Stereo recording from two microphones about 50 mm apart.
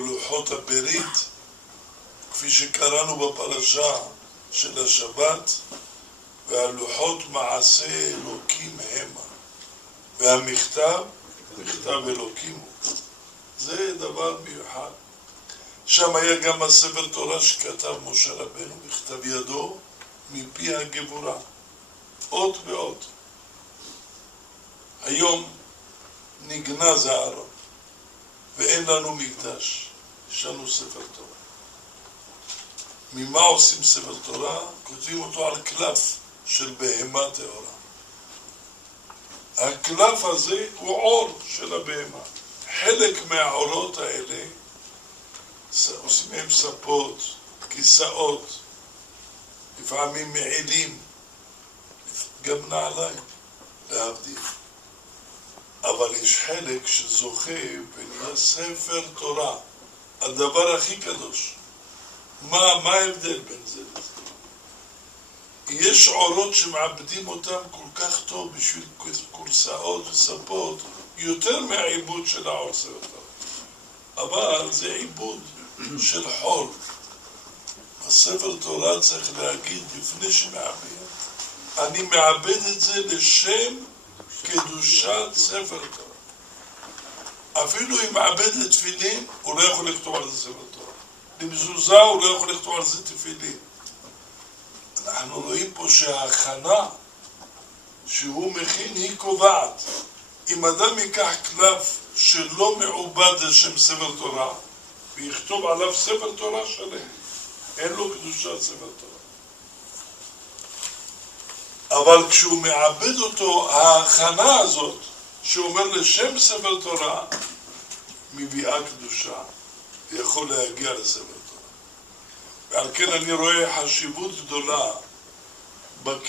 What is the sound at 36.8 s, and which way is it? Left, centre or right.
A man's voice, left.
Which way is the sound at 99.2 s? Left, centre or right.
Centre.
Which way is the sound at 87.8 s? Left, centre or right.
Centre.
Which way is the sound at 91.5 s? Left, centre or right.
Left.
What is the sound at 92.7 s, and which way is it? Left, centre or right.
Speech, centre.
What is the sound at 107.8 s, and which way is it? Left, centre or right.
A man's voice, centre.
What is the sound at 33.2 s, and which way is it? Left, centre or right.
A man's voice, centre.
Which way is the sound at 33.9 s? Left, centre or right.
Centre.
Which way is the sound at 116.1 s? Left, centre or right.
Centre.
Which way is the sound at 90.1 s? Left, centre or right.
Centre.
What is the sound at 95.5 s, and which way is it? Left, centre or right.
Speech, centre.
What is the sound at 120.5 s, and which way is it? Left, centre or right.
A man's voice, centre.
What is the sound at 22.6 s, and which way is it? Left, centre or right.
A man's voice, centre.